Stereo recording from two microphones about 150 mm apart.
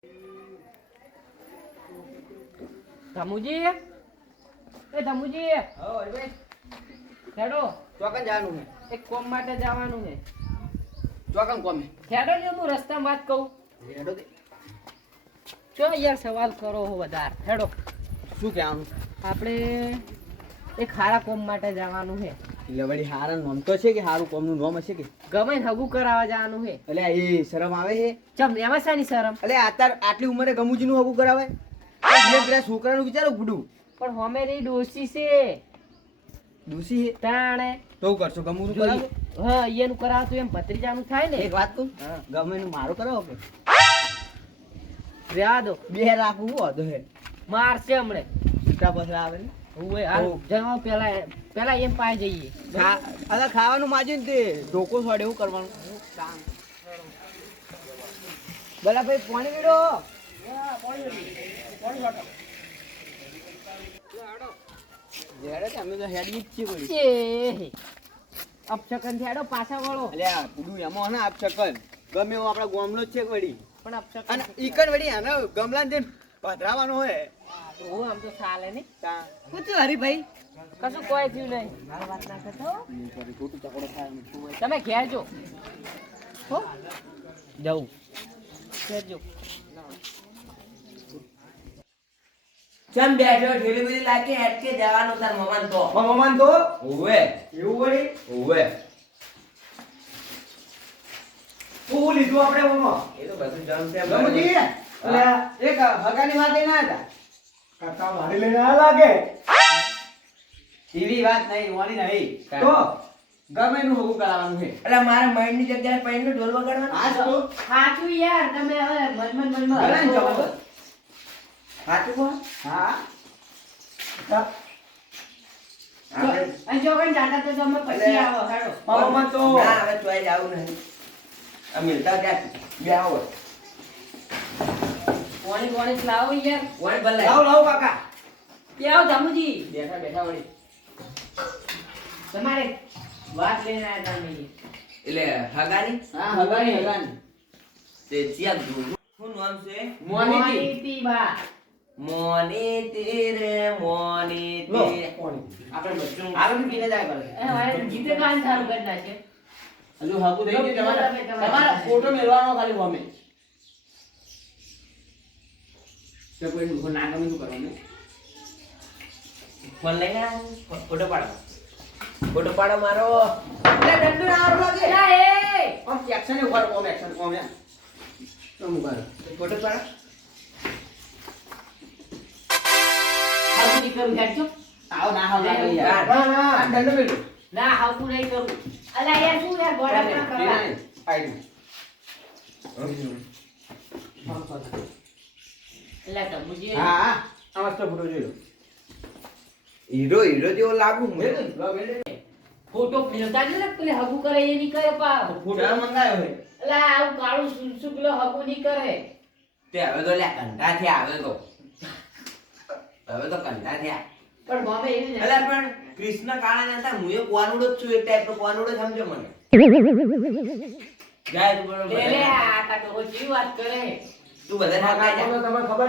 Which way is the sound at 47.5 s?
25° right (ahead or behind).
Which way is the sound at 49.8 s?
15° left (ahead or behind).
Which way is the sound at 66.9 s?
5° left (ahead or behind).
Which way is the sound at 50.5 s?
30° right (ahead or behind).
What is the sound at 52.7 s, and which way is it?
Speech, 50° right (ahead or behind).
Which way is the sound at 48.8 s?
55° right (ahead or behind).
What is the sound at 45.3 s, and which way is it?
A man's voice, 15° right (ahead or behind).